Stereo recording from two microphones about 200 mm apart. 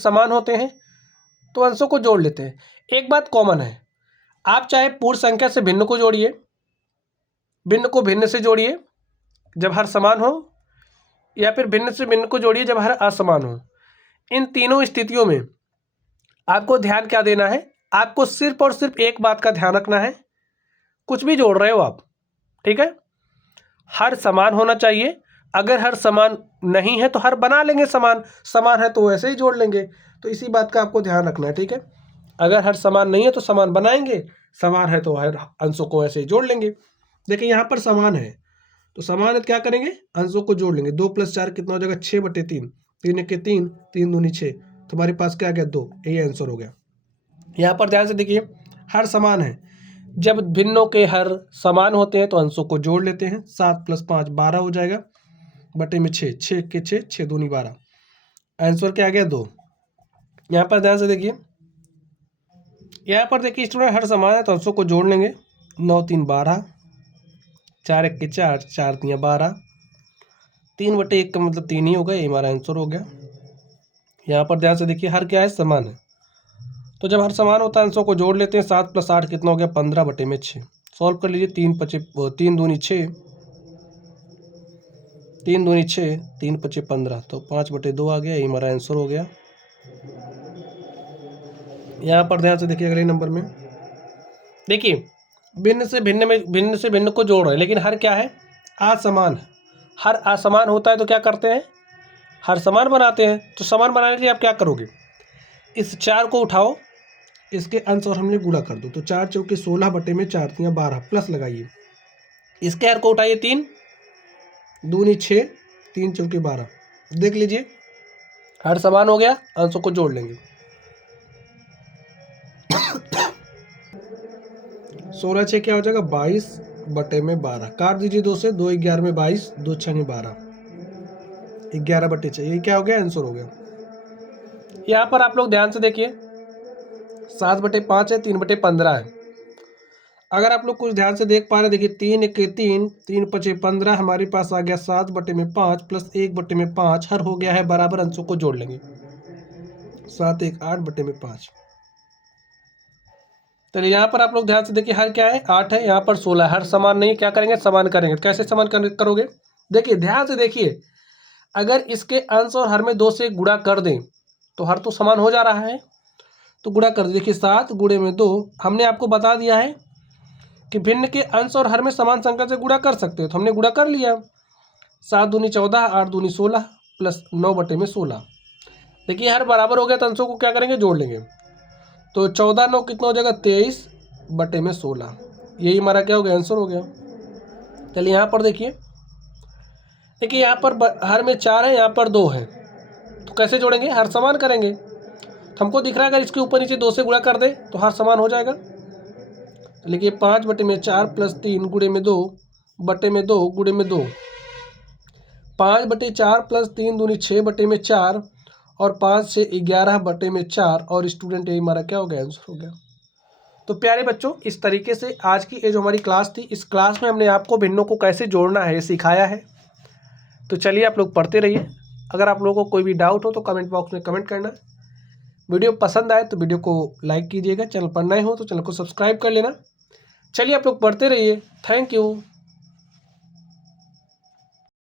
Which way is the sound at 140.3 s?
30° right (ahead or behind).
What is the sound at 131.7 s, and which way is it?
A man's voice, 35° right (ahead or behind).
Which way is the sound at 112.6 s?
35° right (ahead or behind).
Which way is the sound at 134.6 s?
30° right (ahead or behind).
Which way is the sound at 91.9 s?
35° right (ahead or behind).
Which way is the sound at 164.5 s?
20° right (ahead or behind).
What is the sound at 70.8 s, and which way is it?
Speech, 35° right (ahead or behind).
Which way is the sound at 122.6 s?
30° right (ahead or behind).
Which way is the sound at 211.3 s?
25° right (ahead or behind).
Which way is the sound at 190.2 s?
30° right (ahead or behind).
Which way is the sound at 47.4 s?
40° right (ahead or behind).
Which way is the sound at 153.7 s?
30° right (ahead or behind).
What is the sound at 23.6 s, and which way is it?
Speech, 10° right (ahead or behind).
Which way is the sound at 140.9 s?
35° right (ahead or behind).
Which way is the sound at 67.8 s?
35° right (ahead or behind).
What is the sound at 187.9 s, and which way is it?
Speech, 30° right (ahead or behind).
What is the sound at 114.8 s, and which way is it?
Speech, 40° right (ahead or behind).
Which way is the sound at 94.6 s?
35° right (ahead or behind).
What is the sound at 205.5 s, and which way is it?
Speech, 25° right (ahead or behind).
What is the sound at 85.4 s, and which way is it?
Speech, 35° right (ahead or behind).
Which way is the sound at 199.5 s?
25° right (ahead or behind).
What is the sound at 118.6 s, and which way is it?
Speech, 25° right (ahead or behind).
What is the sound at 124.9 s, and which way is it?
A man's voice, 40° right (ahead or behind).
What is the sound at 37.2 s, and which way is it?
Speech, 45° right (ahead or behind).